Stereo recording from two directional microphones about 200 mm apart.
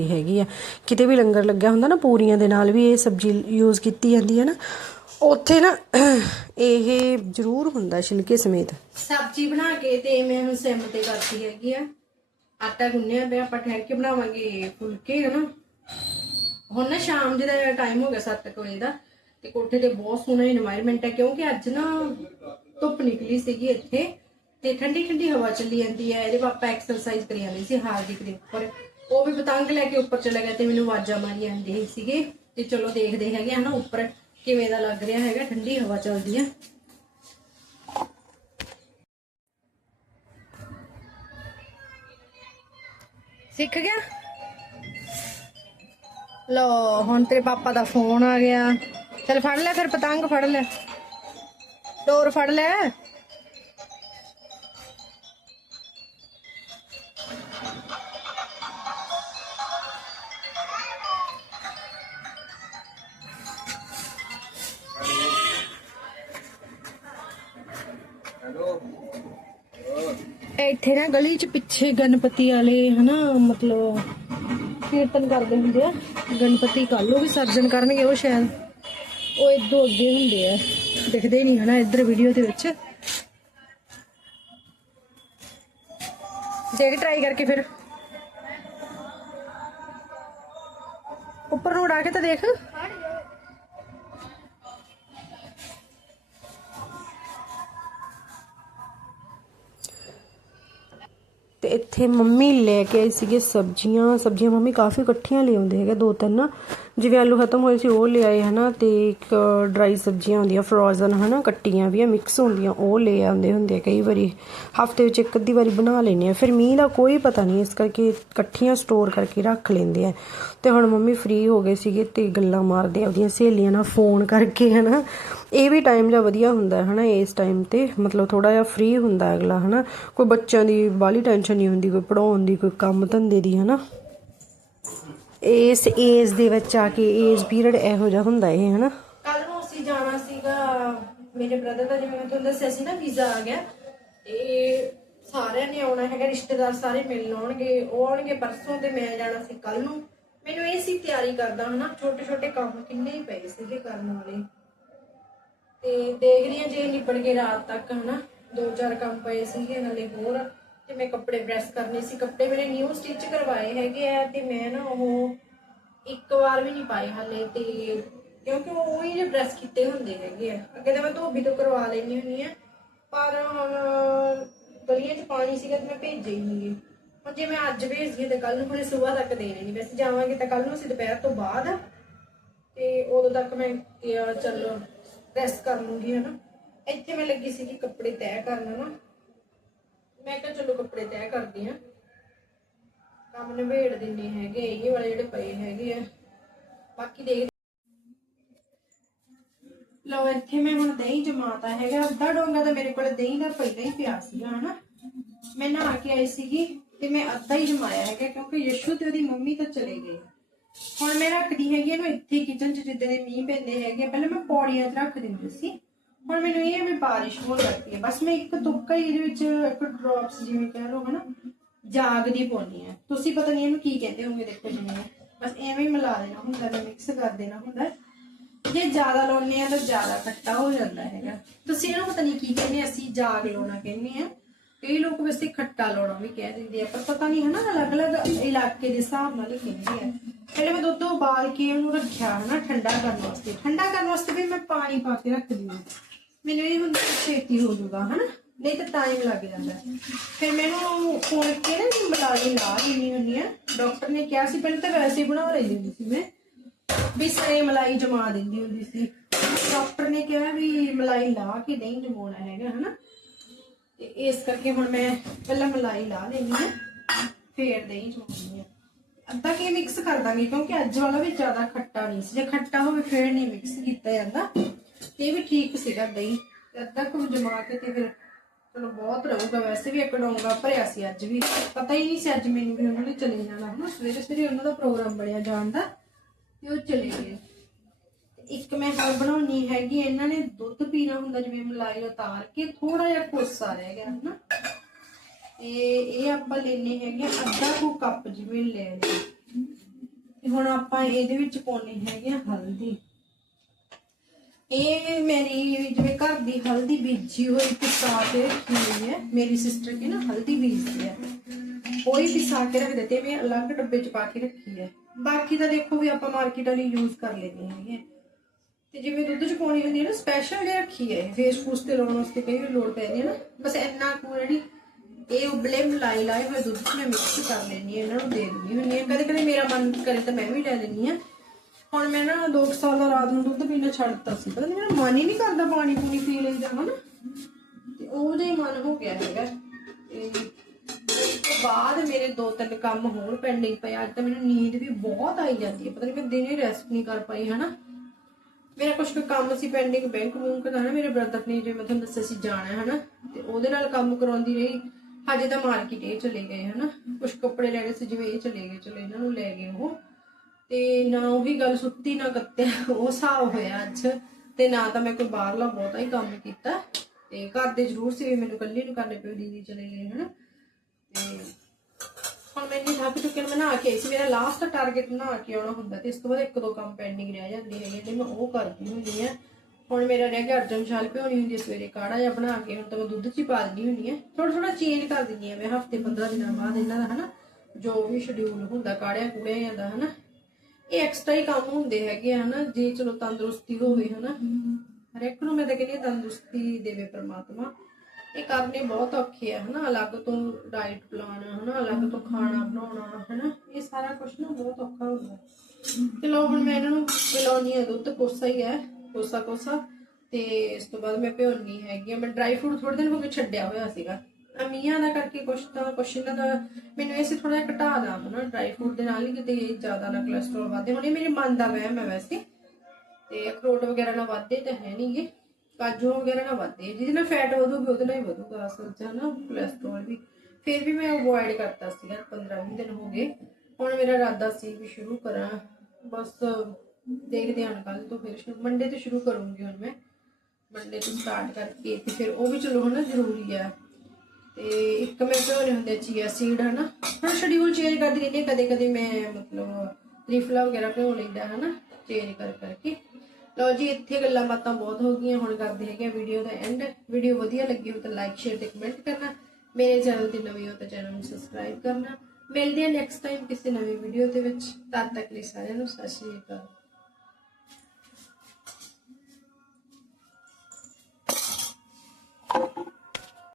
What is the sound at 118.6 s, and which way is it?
Speech, 35° left (ahead or behind).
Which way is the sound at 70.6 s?
10° left (ahead or behind).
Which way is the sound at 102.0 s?
20° left (ahead or behind).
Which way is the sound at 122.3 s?
30° left (ahead or behind).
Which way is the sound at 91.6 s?
10° left (ahead or behind).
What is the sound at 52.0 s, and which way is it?
Speech, centre (ahead or behind).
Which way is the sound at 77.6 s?
10° left (ahead or behind).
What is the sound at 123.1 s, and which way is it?
Speech, 35° left (ahead or behind).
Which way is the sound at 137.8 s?
5° left (ahead or behind).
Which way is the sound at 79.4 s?
20° left (ahead or behind).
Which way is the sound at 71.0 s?
20° left (ahead or behind).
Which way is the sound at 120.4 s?
30° left (ahead or behind).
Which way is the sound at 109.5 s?
35° left (ahead or behind).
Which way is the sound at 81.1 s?
15° left (ahead or behind).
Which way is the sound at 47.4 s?
5° left (ahead or behind).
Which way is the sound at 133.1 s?
5° right (ahead or behind).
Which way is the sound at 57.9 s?
Centre (ahead or behind).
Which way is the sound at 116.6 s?
30° left (ahead or behind).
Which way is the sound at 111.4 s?
5° left (ahead or behind).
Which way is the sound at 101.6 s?
5° left (ahead or behind).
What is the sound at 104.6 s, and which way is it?
Speech, 35° left (ahead or behind).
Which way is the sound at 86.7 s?
10° left (ahead or behind).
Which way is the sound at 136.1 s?
35° left (ahead or behind).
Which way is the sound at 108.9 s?
Centre (ahead or behind).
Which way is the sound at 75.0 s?
30° left (ahead or behind).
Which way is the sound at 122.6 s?
20° left (ahead or behind).